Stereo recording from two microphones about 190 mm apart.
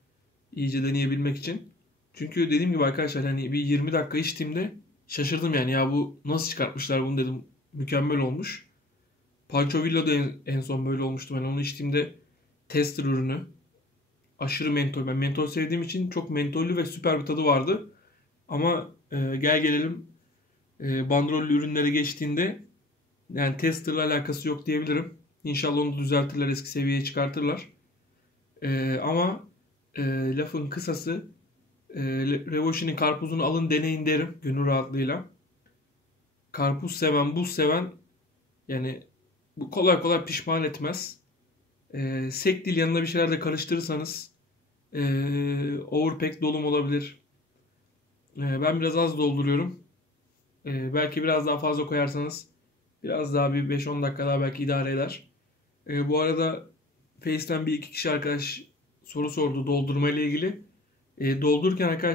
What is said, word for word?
İyice deneyebilmek için. Çünkü dediğim gibi arkadaşlar hani bir yirmi dakika içtiğimde şaşırdım yani. Ya bu nasıl çıkartmışlar bunu dedim. Mükemmel olmuş. Pancho Villa da en, en son böyle olmuştu. Ben onu içtiğimde tester ürünü. Aşırı mentol. Ben mentol sevdiğim için çok mentollü ve süper bir tadı vardı. Ama e, gel gelelim e, bandrollü ürünlere geçtiğinde yani testerla alakası yok diyebilirim. İnşallah onu düzeltirler, eski seviyeye çıkartırlar. E, ama e, lafın kısası e, Revolution'in karpuzunu alın deneyin derim gönül rahatlığıyla. Karpuz seven, buz seven yani bu kolay kolay pişman etmez. E, sektil yanına bir şeyler de karıştırırsanız e, overpack dolum olabilir. E, ben biraz az dolduruyorum. E, belki biraz daha fazla koyarsanız biraz daha bir beş on dakika daha belki idare eder. E, bu arada Face'ten bir iki kişi arkadaş soru sordu doldurma ile ilgili. E, doldururken arkadaşlar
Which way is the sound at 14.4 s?
55° left (ahead or behind).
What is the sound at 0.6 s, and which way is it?
A man's voice, 55° left (ahead or behind).